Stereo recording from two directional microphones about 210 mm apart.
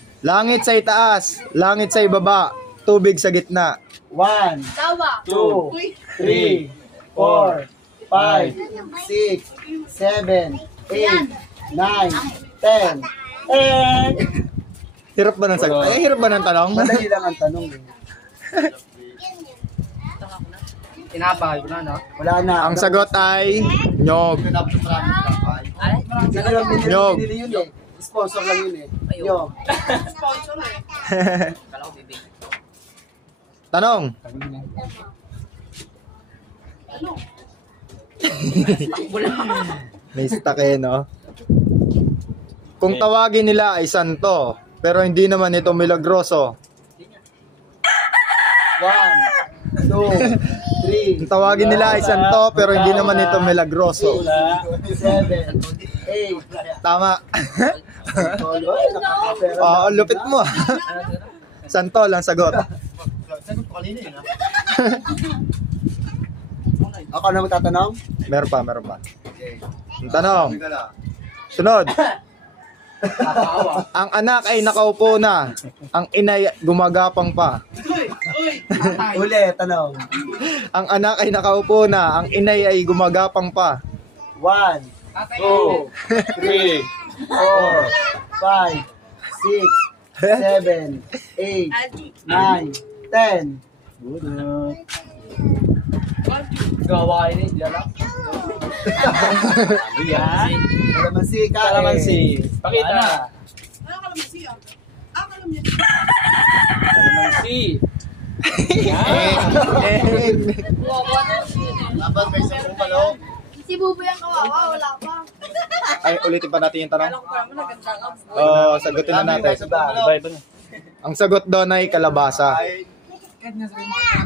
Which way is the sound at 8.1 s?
10° left (ahead or behind).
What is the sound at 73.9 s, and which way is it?
Speech, 20° right (ahead or behind).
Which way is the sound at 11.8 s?
5° left (ahead or behind).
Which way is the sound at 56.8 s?
20° right (ahead or behind).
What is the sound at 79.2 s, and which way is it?
Speech, 15° left (ahead or behind).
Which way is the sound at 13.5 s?
5° left (ahead or behind).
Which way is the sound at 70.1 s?
20° right (ahead or behind).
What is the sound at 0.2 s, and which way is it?
Speech, 20° right (ahead or behind).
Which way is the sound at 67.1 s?
5° left (ahead or behind).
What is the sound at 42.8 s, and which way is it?
Speech, 25° right (ahead or behind).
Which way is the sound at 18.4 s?
10° right (ahead or behind).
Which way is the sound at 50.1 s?
20° right (ahead or behind).